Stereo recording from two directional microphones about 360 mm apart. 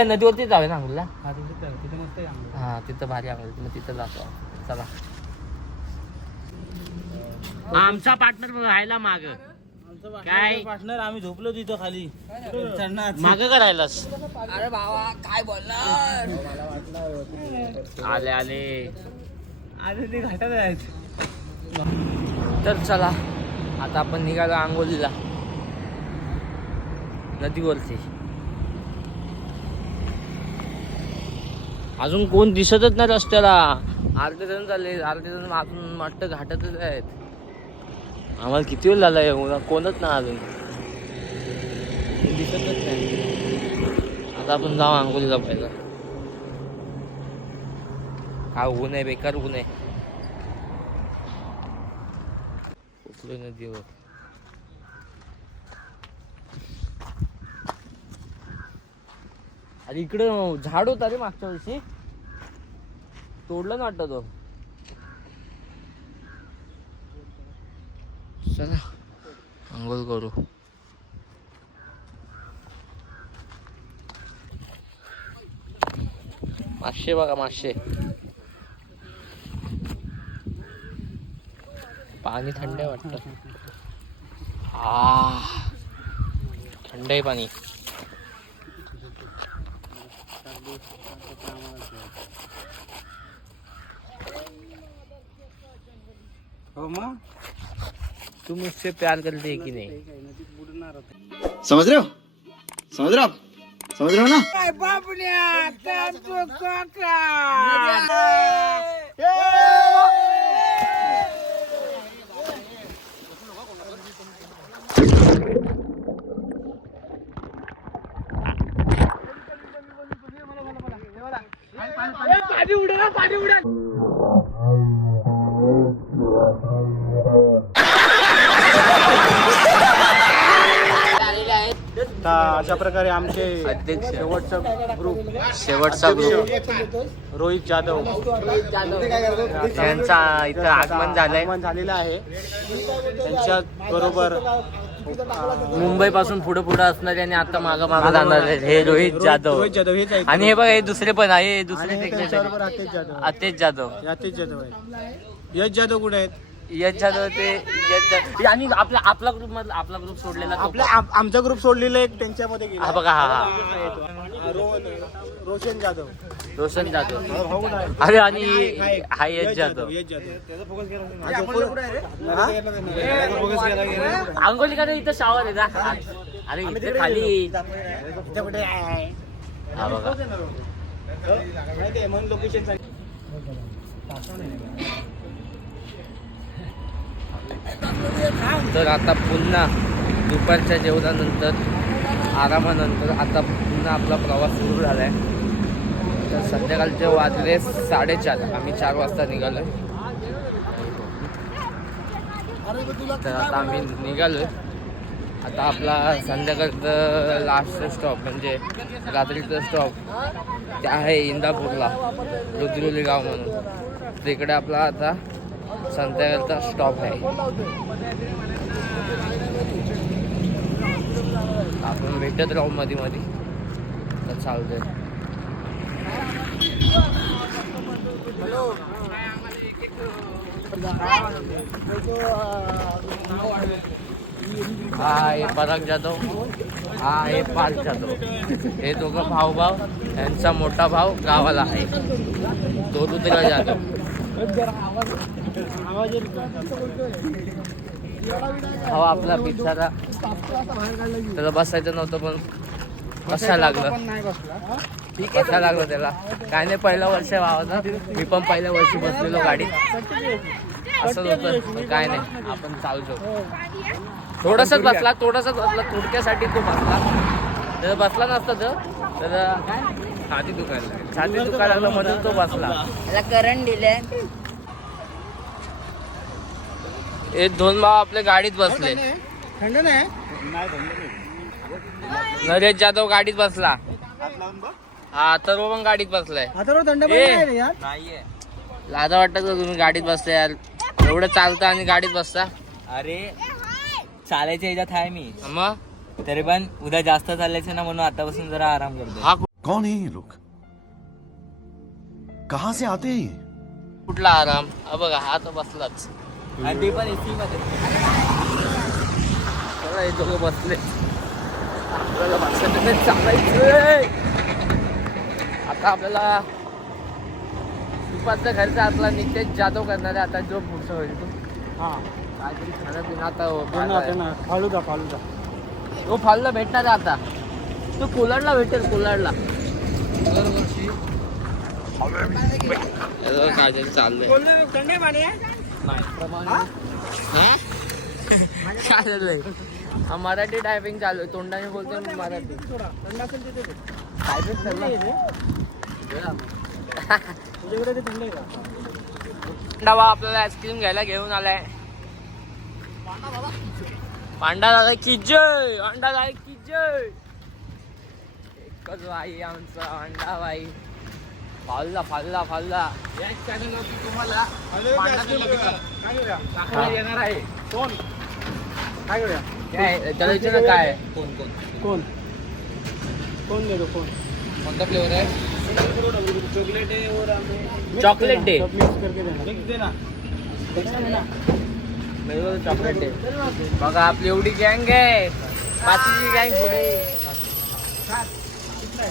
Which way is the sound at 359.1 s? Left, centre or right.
Centre.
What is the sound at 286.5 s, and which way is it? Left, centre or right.
Speech, left.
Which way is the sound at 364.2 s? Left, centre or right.
Centre.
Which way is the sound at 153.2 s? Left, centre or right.
Centre.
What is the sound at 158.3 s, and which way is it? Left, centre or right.
Speech, centre.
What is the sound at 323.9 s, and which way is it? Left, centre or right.
Speech, centre.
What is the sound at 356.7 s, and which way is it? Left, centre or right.
Speech, centre.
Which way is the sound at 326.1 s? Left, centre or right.
Centre.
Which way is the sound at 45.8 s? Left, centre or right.
Centre.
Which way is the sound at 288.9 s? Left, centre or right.
Centre.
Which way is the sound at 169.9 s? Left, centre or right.
Centre.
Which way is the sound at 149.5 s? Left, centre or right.
Centre.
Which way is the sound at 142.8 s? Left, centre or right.
Centre.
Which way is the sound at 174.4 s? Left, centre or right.
Centre.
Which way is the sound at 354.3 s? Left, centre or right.
Centre.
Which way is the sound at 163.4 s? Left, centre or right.
Centre.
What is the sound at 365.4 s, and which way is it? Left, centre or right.
Speech, left.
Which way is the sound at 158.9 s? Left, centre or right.
Centre.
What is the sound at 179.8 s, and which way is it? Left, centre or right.
A man's voice, centre.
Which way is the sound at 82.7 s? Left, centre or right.
Centre.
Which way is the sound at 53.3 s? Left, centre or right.
Centre.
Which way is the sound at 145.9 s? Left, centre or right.
Centre.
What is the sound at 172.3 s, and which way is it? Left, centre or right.
A man's voice, centre.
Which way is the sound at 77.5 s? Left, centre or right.
Centre.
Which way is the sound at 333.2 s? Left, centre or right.
Centre.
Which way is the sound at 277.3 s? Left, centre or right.
Centre.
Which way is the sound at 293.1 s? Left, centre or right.
Centre.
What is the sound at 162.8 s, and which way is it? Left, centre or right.
A man's voice, centre.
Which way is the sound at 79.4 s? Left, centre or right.
Centre.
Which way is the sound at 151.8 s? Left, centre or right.
Centre.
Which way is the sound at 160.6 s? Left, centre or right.
Centre.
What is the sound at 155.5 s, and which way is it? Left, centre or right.
Speech, centre.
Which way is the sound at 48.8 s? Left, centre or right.
Centre.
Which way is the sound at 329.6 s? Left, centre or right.
Right.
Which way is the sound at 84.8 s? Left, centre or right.
Centre.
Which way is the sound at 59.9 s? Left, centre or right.
Centre.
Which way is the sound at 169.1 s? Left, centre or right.
Centre.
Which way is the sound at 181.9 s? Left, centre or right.
Centre.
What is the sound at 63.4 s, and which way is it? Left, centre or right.
Speech, centre.